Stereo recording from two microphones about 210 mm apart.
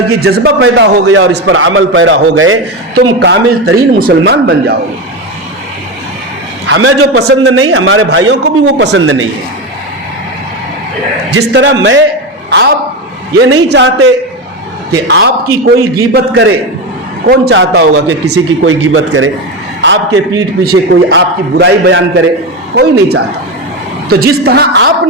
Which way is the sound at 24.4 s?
50° right (ahead or behind).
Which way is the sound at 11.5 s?
55° right (ahead or behind).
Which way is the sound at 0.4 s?
55° right (ahead or behind).